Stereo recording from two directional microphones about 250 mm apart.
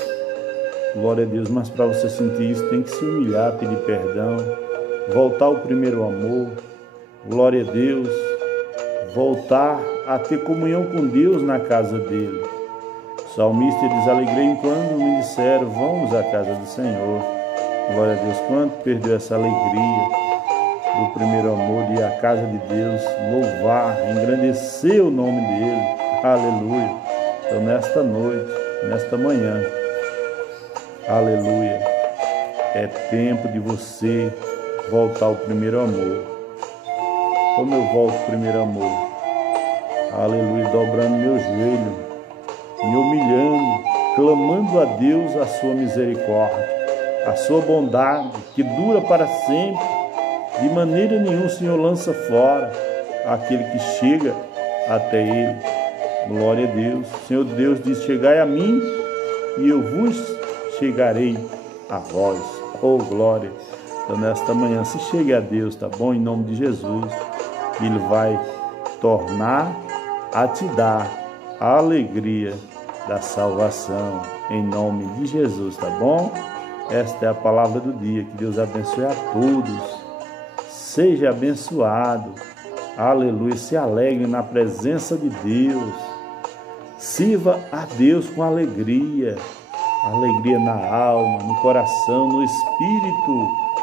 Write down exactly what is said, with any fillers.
Glória a Deus, mas para você sentir isso, tem que se humilhar, pedir perdão, voltar ao primeiro amor. Glória a Deus, voltar a ter comunhão com Deus na casa dele. O salmista diz: alegrei quando me disseram, vamos à casa do Senhor. Glória a Deus, quanto perdeu essa alegria do primeiro amor, de ir à casa de Deus, louvar, engrandecer o nome dele. Aleluia. Então nesta noite, nesta manhã, aleluia, é tempo de você voltar ao primeiro amor. Como eu volto ao primeiro amor? Aleluia, dobrando meu joelho, me humilhando, clamando a Deus a sua misericórdia, a sua bondade, que dura para sempre. De maneira nenhuma o Senhor lança fora aquele que chega até Ele. Glória a Deus. O Senhor Deus diz: chegai a mim e eu vos chegarei a vós. Oh, glória. Então nesta manhã se chegue a Deus, tá bom? Em nome de Jesus. Ele vai tornar a te dar a alegria da salvação. Em nome de Jesus, tá bom? Esta é a palavra do dia. Que Deus abençoe a todos. Seja abençoado. Aleluia. Se alegre na presença de Deus. Sirva a Deus com alegria. Alegria na alma, no coração, no espírito.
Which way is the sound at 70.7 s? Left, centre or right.
Centre.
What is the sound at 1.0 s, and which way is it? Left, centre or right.
Speech, centre.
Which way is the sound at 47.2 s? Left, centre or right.
Centre.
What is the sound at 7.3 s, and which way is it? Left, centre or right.
Speech, centre.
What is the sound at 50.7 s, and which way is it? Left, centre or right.
Speech, centre.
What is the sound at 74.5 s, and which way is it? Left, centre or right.
Speech, centre.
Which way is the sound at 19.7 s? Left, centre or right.
Right.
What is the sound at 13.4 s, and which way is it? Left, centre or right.
Speech, centre.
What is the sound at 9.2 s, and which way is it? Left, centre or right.
Speech, centre.